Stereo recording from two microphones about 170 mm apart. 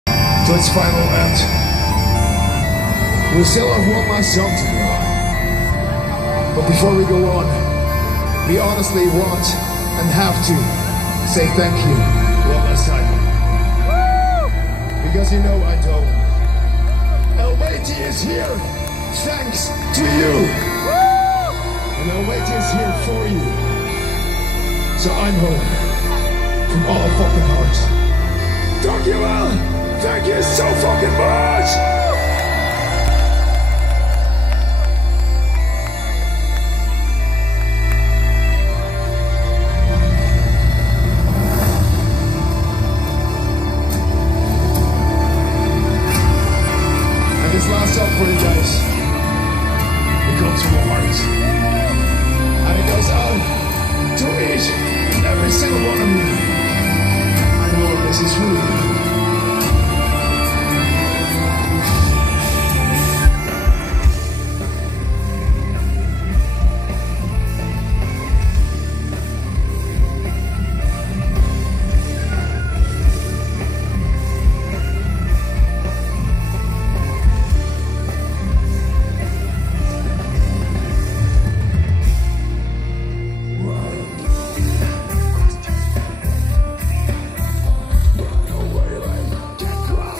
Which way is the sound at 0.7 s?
20° right (ahead or behind).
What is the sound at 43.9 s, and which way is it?
Music, 30° right (ahead or behind).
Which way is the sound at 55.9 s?
30° right (ahead or behind).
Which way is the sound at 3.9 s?
35° right (ahead or behind).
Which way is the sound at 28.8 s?
40° right (ahead or behind).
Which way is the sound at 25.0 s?
35° right (ahead or behind).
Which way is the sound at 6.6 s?
30° right (ahead or behind).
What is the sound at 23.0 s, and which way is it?
Music, 35° right (ahead or behind).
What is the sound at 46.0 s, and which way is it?
Music, 25° right (ahead or behind).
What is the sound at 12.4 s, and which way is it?
Music, 30° right (ahead or behind).